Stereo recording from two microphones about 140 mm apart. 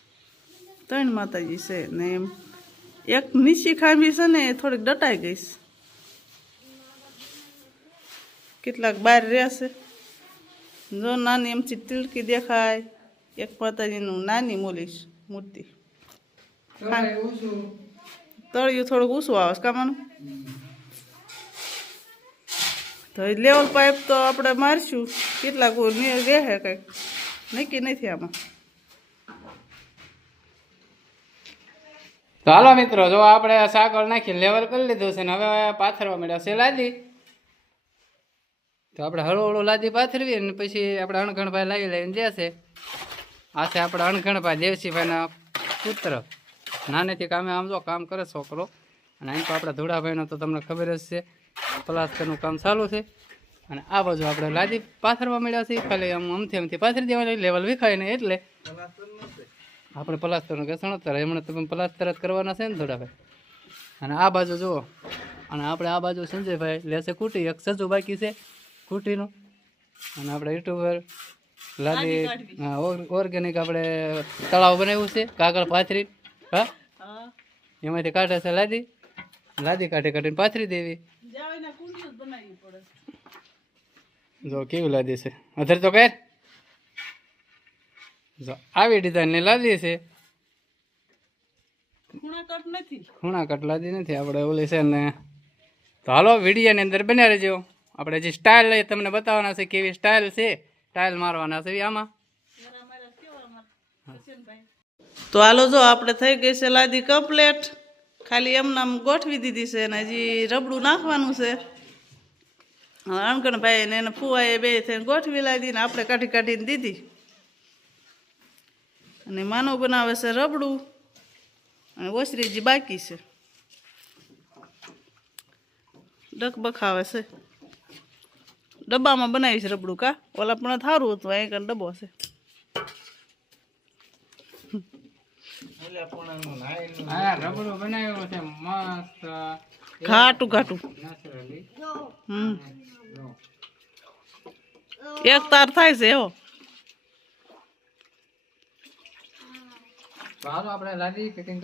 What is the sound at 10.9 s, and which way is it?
Speech, 5° left (ahead or behind).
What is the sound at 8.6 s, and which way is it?
Speech, centre (ahead or behind).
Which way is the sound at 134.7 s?
5° right (ahead or behind).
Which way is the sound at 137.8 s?
5° right (ahead or behind).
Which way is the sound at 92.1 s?
15° left (ahead or behind).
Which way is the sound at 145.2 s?
Centre (ahead or behind).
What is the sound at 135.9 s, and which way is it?
Speech, 70° right (ahead or behind).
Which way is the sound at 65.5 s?
Centre (ahead or behind).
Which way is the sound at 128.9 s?
Centre (ahead or behind).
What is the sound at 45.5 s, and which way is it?
Cutlery, 30° right (ahead or behind).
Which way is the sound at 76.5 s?
5° left (ahead or behind).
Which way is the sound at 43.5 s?
Centre (ahead or behind).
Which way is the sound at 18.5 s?
5° left (ahead or behind).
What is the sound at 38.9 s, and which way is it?
A man's voice, 5° right (ahead or behind).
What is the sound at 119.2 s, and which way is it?
Speech, 5° left (ahead or behind).